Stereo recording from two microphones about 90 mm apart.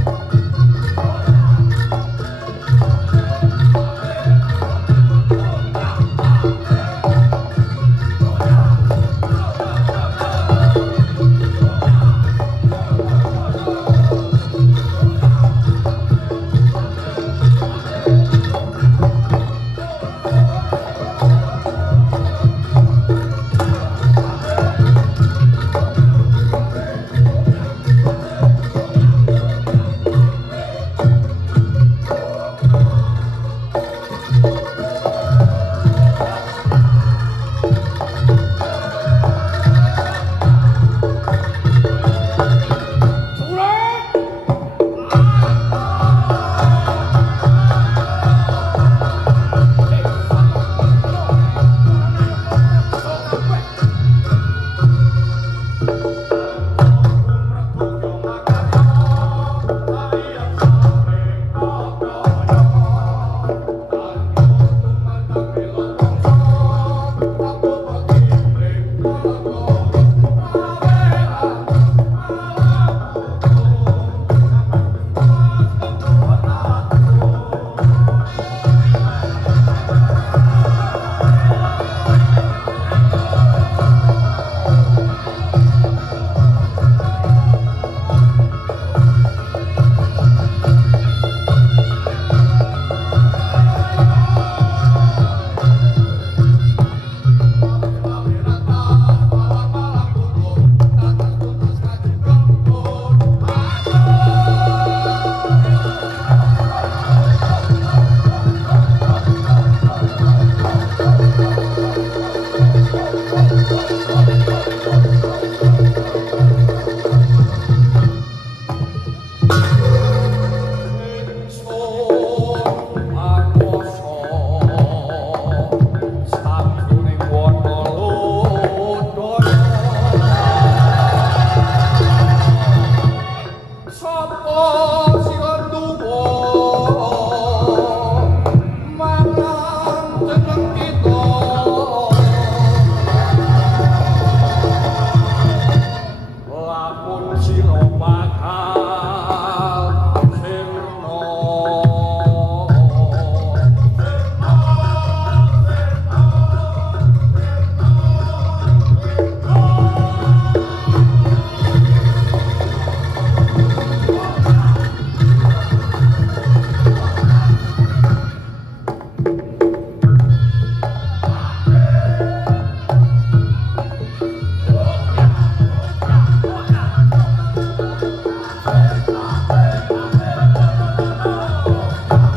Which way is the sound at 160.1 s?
10° left (ahead or behind).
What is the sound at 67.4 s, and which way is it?
Music, 5° left (ahead or behind).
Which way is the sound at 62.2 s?
15° left (ahead or behind).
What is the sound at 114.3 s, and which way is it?
Music, 10° left (ahead or behind).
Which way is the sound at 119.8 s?
45° right (ahead or behind).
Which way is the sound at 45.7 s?
10° left (ahead or behind).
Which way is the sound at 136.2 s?
5° left (ahead or behind).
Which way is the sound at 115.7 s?
40° right (ahead or behind).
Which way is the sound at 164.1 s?
10° left (ahead or behind).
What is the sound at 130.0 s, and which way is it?
Music, 10° left (ahead or behind).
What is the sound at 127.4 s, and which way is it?
Music, 20° left (ahead or behind).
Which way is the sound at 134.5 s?
10° left (ahead or behind).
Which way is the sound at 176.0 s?
15° left (ahead or behind).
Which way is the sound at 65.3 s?
15° left (ahead or behind).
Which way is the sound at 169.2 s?
15° left (ahead or behind).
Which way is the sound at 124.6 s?
15° left (ahead or behind).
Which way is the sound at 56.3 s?
10° left (ahead or behind).